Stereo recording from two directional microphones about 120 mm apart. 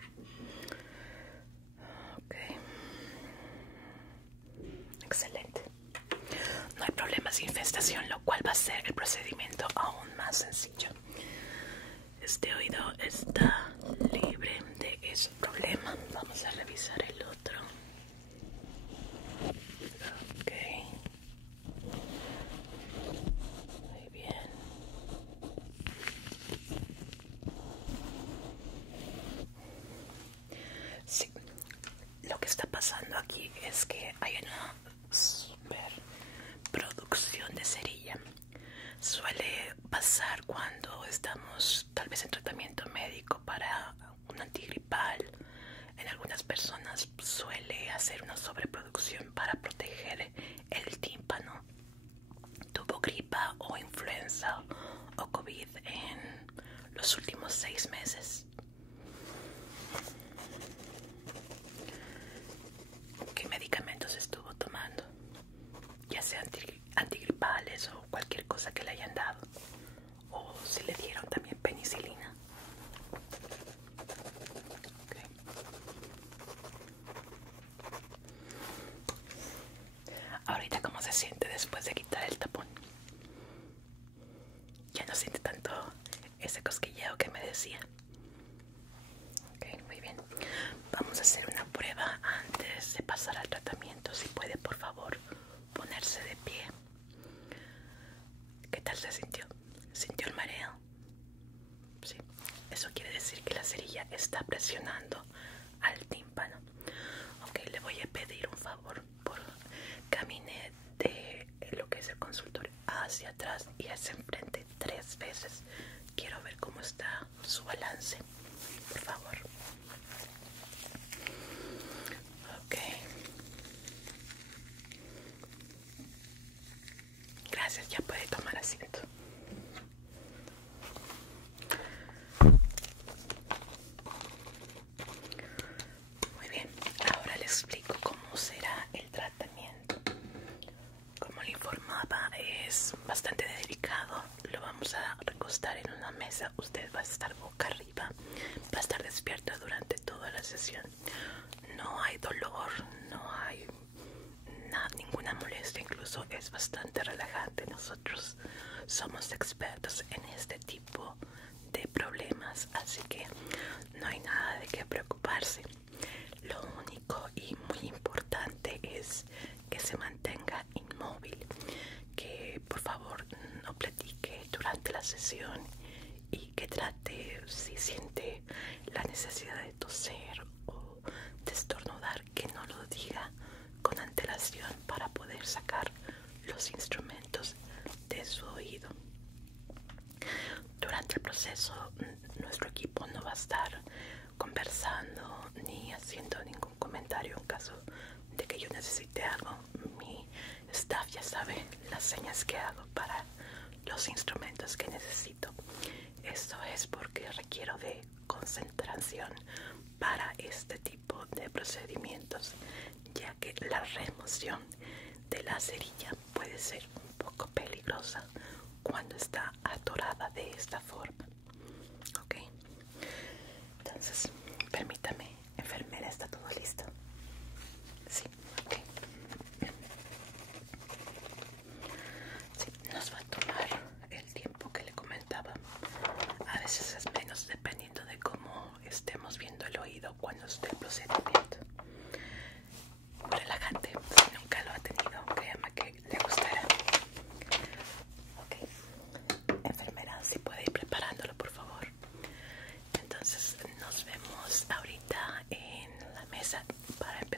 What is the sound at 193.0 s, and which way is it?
Whispering, centre (ahead or behind).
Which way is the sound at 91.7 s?
5° left (ahead or behind).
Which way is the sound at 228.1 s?
Centre (ahead or behind).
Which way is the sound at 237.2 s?
5° right (ahead or behind).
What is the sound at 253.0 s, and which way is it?
Whispering, 5° right (ahead or behind).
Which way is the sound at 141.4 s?
10° right (ahead or behind).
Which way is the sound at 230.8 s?
70° left (ahead or behind).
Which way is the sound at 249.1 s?
30° left (ahead or behind).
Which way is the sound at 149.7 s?
5° left (ahead or behind).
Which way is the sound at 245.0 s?
20° left (ahead or behind).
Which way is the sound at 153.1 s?
10° left (ahead or behind).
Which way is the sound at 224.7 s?
10° right (ahead or behind).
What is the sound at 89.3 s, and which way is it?
Whispering, 10° right (ahead or behind).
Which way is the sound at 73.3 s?
5° left (ahead or behind).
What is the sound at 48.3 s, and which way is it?
Whispering, 10° right (ahead or behind).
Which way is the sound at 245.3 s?
10° left (ahead or behind).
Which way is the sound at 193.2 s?
5° left (ahead or behind).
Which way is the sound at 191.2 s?
10° right (ahead or behind).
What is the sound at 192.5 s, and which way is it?
Whispering, 15° left (ahead or behind).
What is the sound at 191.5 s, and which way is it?
Speech, centre (ahead or behind).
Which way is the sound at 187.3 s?
Centre (ahead or behind).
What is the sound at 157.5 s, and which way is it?
Speech, 15° left (ahead or behind).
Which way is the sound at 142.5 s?
5° left (ahead or behind).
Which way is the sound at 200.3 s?
5° right (ahead or behind).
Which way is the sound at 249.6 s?
30° left (ahead or behind).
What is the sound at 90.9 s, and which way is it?
Whispering, 25° left (ahead or behind).